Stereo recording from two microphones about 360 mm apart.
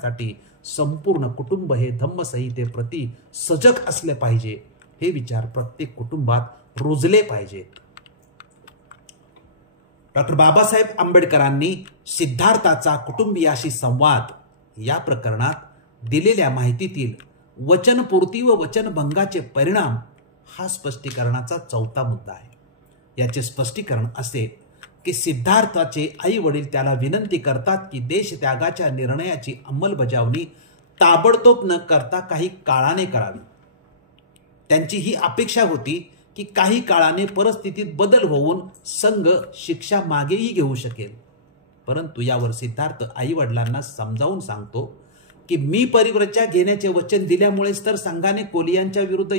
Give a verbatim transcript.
साठी संपूर्ण कुटुंब हे धम्मसंहितेप्रती सजग असले पाहिजे. हे विचार प्रत्येक कुटुंबात रुजले पाहिजेत. डॉक्टर बाबासाहेब आंबेडकरांनी सिद्धार्थाचा कुटुंबियाशी संवाद या प्रकरणात दिलेल्या माहितीतील वचनपूर्ती व वचनभंगाचे परिणाम हा स्पष्टीकरणाचा चौथा मुद्दा आहे. याचे स्पष्टीकरण असे की सिद्धार्थाचे आई वडील त्याला विनंती करतात की देशत्यागाच्या निर्णयाची अंमलबजावणी ताबडतोब न करता काही काळाने करावी. त्यांची ही अपेक्षा होती की काही काळाने परिस्थितीत बदल होऊन संघ शिक्षा मागेही घेऊ शकेल. परंतु यावर सिद्धार्थ आई वडिलांना समजावून सांगतो की मी परिव्रजा घेण्याचे वचन दिल्यामुळेच तर संघाने कोलियांच्या विरुद्ध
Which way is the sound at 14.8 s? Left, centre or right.
Centre.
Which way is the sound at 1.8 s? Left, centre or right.
Centre.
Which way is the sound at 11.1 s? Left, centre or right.
Centre.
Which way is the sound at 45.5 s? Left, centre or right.
Centre.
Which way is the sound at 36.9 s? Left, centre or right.
Centre.